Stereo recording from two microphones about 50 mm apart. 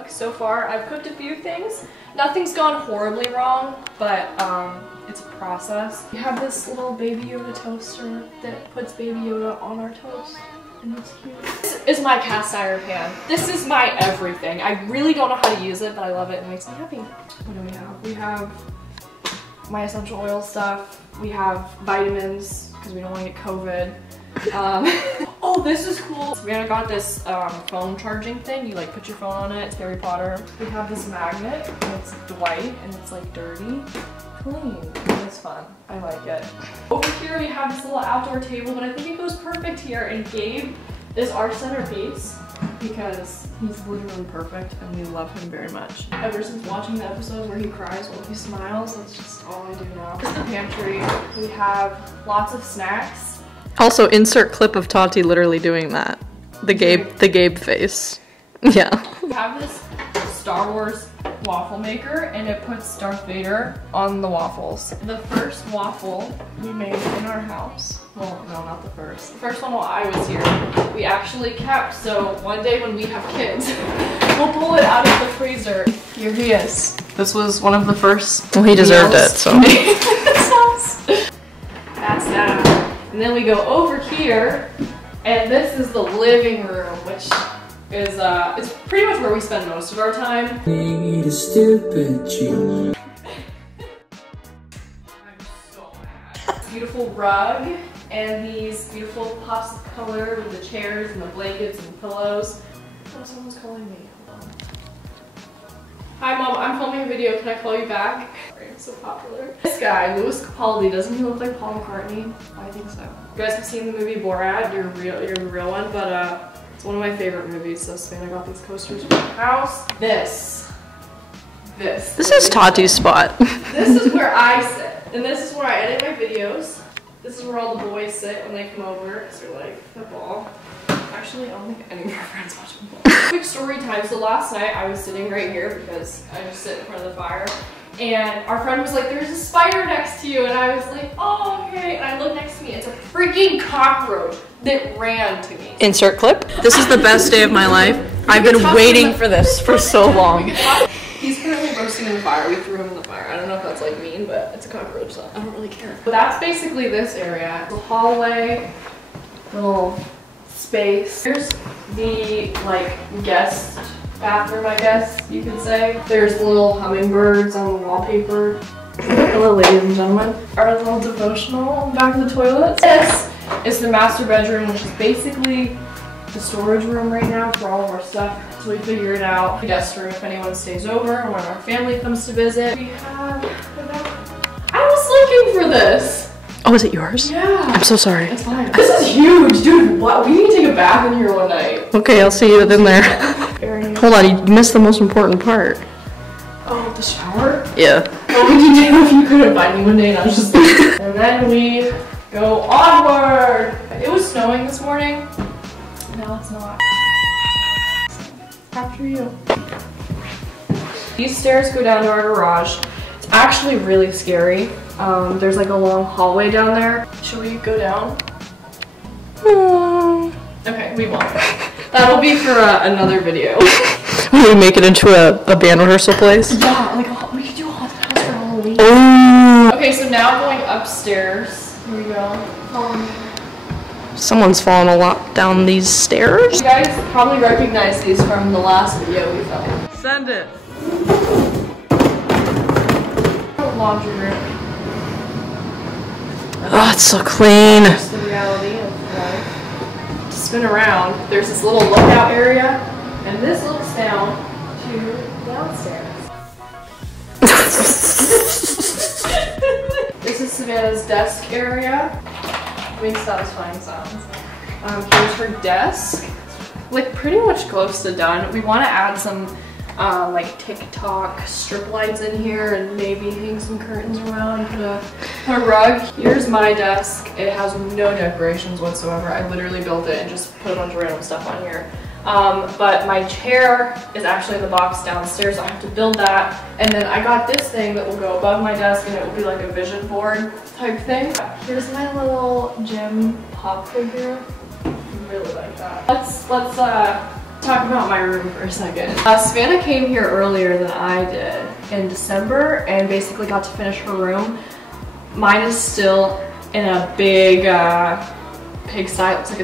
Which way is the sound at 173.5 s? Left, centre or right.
Centre.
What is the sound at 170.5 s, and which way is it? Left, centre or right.
A woman's voice, centre.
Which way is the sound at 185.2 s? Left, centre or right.
Centre.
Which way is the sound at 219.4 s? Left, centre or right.
Centre.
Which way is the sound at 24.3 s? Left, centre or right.
Centre.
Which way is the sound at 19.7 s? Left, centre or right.
Centre.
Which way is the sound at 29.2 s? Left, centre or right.
Left.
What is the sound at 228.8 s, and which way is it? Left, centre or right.
Speech, centre.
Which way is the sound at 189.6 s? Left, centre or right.
Centre.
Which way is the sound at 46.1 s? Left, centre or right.
Centre.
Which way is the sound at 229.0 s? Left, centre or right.
Centre.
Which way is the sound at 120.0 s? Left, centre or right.
Centre.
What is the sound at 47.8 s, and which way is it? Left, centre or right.
Speech, centre.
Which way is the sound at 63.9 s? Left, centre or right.
Left.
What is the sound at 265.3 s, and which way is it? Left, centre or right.
A woman's voice, centre.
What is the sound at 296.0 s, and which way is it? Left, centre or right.
A woman's voice, centre.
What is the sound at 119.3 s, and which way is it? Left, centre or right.
Slam, centre.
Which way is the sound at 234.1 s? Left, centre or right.
Centre.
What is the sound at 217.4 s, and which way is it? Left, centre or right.
Speech, centre.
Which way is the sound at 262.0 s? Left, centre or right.
Centre.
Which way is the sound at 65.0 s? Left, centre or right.
Centre.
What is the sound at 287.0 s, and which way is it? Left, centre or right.
A woman's voice, centre.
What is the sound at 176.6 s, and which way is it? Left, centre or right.
A woman's voice, centre.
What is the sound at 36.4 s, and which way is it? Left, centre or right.
Speech, centre.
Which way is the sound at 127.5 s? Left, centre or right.
Centre.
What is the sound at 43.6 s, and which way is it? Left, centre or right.
Music, centre.